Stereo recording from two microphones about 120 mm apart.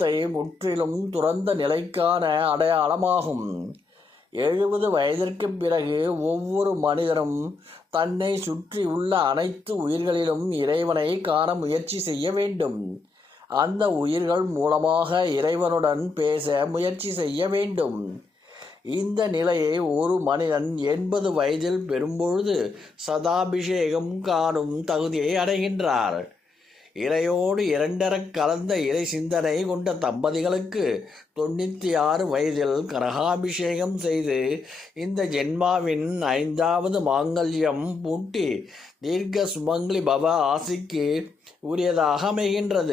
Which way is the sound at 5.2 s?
50° right (ahead or behind).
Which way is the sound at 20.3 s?
40° right (ahead or behind).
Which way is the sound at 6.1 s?
20° right (ahead or behind).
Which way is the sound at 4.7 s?
15° right (ahead or behind).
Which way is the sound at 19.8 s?
10° right (ahead or behind).